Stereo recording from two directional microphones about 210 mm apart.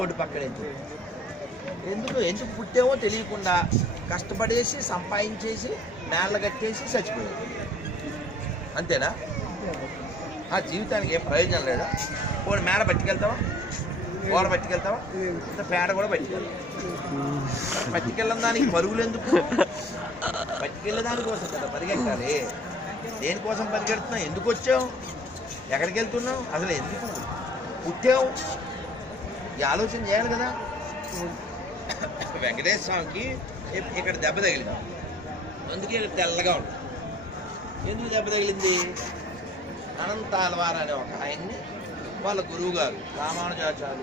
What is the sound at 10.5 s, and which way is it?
A man's voice, 20° left (ahead or behind).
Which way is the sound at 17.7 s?
Centre (ahead or behind).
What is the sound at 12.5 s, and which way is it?
Speech, 5° left (ahead or behind).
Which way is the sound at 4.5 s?
25° left (ahead or behind).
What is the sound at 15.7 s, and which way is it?
Speech, 5° left (ahead or behind).